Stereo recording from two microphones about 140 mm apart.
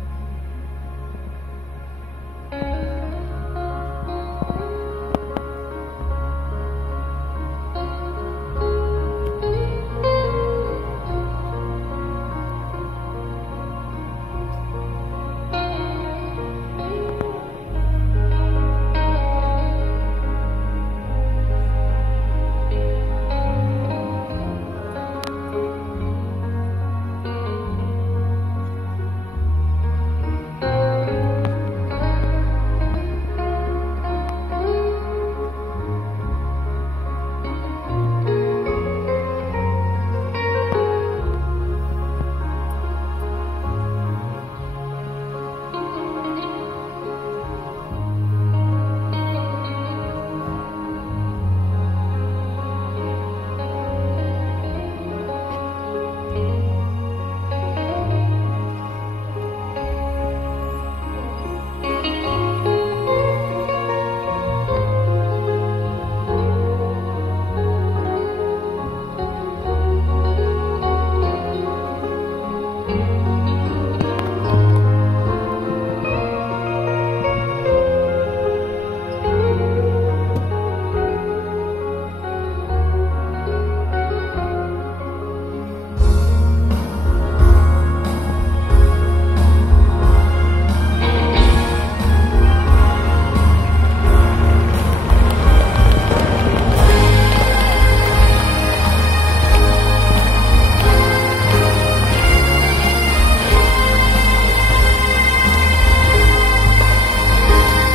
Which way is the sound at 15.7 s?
45° right (ahead or behind).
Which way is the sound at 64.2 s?
35° right (ahead or behind).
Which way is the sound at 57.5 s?
65° right (ahead or behind).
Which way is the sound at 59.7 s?
60° right (ahead or behind).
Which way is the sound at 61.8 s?
70° right (ahead or behind).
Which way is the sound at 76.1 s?
50° right (ahead or behind).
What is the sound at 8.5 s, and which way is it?
Music, 30° right (ahead or behind).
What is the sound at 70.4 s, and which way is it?
Music, 30° right (ahead or behind).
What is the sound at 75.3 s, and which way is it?
Music, 30° right (ahead or behind).